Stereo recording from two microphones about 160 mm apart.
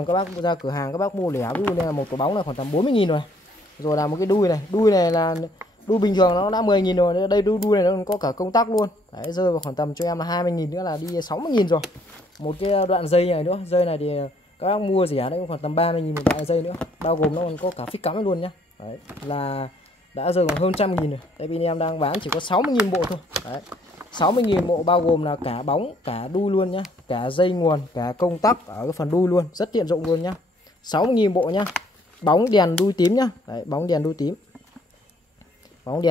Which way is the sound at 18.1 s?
30° left (ahead or behind).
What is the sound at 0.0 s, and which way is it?
Speech, 30° left (ahead or behind).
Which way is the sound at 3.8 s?
20° left (ahead or behind).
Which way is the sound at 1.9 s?
30° left (ahead or behind).